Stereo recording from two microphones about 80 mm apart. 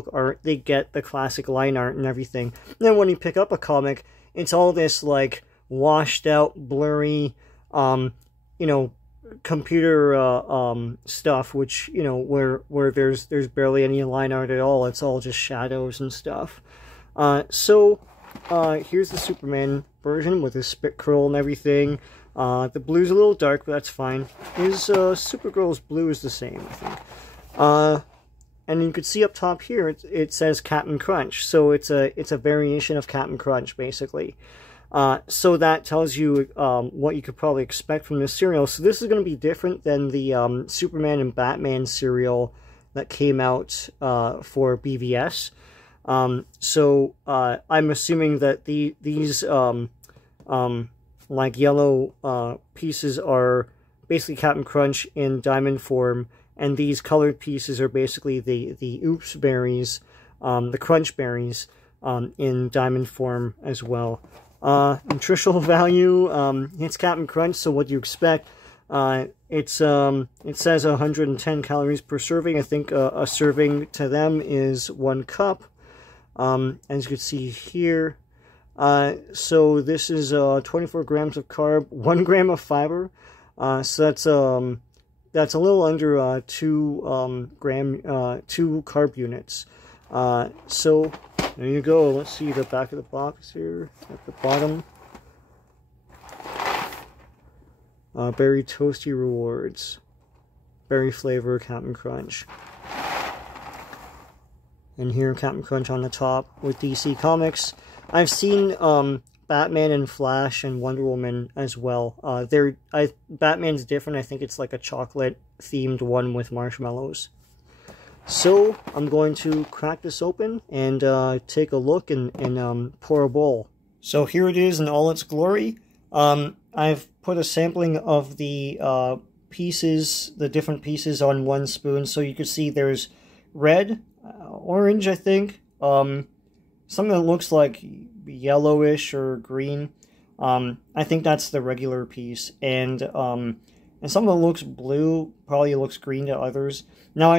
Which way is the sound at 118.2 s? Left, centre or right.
Left.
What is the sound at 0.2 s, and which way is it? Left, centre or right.
Speech, left.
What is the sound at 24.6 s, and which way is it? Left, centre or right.
Speech, centre.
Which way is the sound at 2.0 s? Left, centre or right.
Left.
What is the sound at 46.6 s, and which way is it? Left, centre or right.
Speech, left.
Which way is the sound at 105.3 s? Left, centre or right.
Left.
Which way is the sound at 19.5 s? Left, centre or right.
Left.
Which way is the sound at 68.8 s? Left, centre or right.
Left.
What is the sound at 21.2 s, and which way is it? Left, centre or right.
Speech, centre.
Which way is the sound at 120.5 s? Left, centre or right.
Left.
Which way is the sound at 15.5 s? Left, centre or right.
Centre.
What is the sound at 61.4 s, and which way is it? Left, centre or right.
Speech, left.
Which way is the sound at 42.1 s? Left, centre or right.
Left.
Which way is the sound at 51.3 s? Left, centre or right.
Left.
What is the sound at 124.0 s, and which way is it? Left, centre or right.
Speech, centre.